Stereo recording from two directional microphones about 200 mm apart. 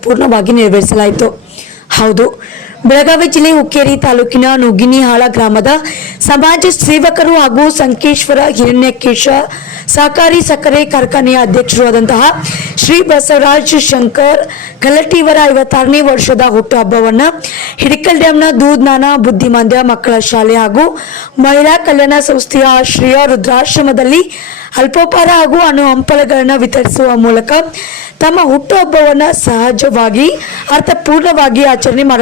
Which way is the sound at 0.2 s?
40° left (ahead or behind).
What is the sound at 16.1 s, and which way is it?
A woman's voice, 40° left (ahead or behind).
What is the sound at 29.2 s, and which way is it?
A woman's voice, 40° left (ahead or behind).